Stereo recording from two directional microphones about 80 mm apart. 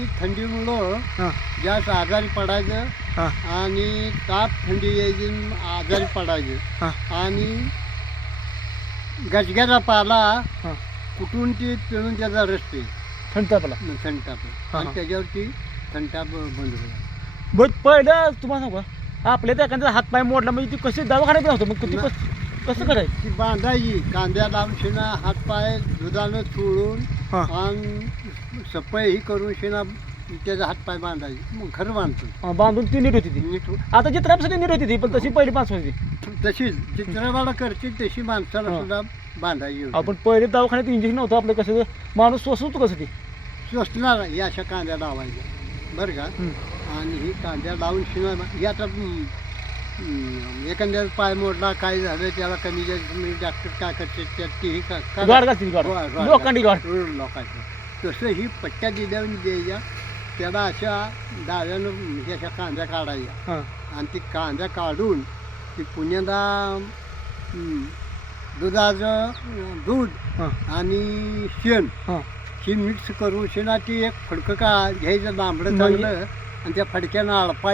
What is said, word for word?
थंडीमुळं जास्त आजारी पडायचं आणि ताप थंडी यायची, आजारी पडायचं आणि गजग्याचा पाला कुठून ती पिळून त्याचा रस पे थंड तापला थंड तापला आणि त्याच्यावरती थंड ताप बंद होईल. बट पहिलं तुम्हाला सांगू का, आपल्या त्या एखाद्या हातपाय मोडला म्हणजे ती कशी दवाखान्यात होतं, मग ती कसं करायची? ती बांधायची कांद्या लावून शेणा हातपाय दुधानं चोळून आणि सपय ही करून शेणा त्याचा हातपाय बांधायची, मग खरं बांधतो बांधून ती नीट होती ती नीट. आता चित्रासाठी नीट होती ती, पण तशी पहिली माणसं होती तशीच चित्रवाडा करते तशी माणसाला सुद्धा बांधायची. आपण पहिले दवाखान्यात इंजेक्शन नव्हतं आपलं, कसं माणूस स्वस्त कसं ते स्वस्तणार या अशा कांद्या लावायच्या बरं का, आणि ही कांद्या लावून शिना ही आता एखाद्या पाय मोडला काय झालं त्याला कमी जास्त डॉक्टर काय करते त्यात ती लोकांनी लोकांचं तसं ही पट्ट्या दिल्या द्यायच्या त्याला अशा डाव्यानं अशा कांद्या काढायच्या आणि ती कांद्या काढून ती पुण्याला दुधाचं दूध आणि शेण ही मिक्स करून शेणा ती एक फडकं का घ्यायचं लांबडं चांगलं आणि त्या फडक्यानं आळपाय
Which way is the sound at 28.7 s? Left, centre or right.
Centre.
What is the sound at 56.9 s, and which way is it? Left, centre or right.
Speech, left.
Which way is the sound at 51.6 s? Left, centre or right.
Centre.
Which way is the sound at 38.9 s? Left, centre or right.
Centre.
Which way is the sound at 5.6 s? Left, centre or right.
Centre.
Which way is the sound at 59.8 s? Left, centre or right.
Left.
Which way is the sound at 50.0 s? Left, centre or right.
Left.